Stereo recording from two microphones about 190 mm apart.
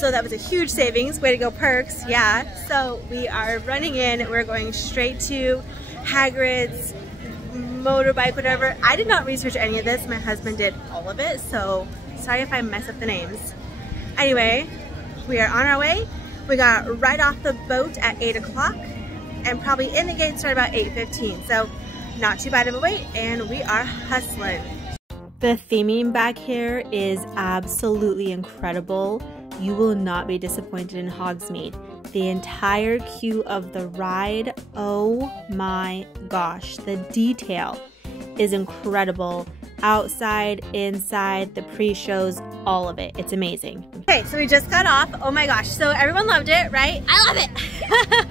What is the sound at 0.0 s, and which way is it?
Speech, 15° left (ahead or behind).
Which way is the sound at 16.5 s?
20° left (ahead or behind).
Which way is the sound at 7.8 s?
10° left (ahead or behind).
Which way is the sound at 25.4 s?
5° right (ahead or behind).